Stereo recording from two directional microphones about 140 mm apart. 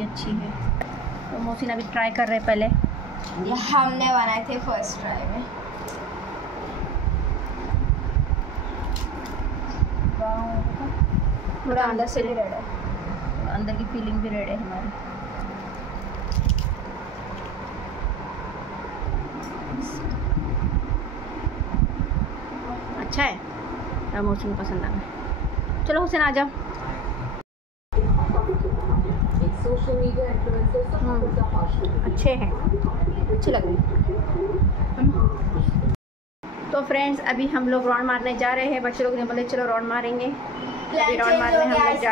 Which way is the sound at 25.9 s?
10° right (ahead or behind).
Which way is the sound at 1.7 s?
10° right (ahead or behind).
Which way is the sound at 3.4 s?
45° right (ahead or behind).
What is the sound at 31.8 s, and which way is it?
A woman's voice, 10° right (ahead or behind).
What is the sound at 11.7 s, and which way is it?
A woman's voice, 10° right (ahead or behind).